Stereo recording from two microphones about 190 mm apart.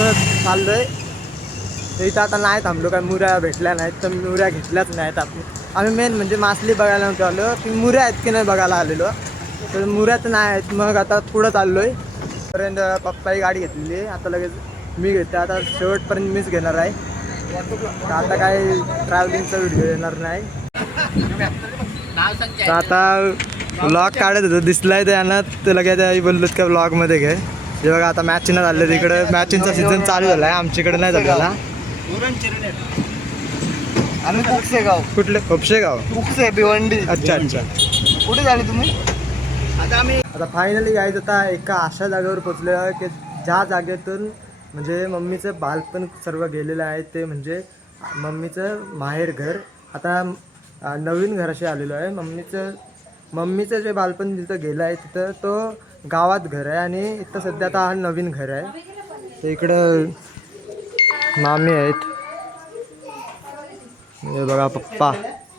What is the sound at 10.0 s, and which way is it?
Speech, 10° right (ahead or behind).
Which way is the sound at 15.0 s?
10° right (ahead or behind).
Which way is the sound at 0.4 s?
5° right (ahead or behind).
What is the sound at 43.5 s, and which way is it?
Speech, 15° right (ahead or behind).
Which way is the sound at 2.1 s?
5° right (ahead or behind).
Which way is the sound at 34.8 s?
Centre (ahead or behind).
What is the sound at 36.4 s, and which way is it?
Speech, centre (ahead or behind).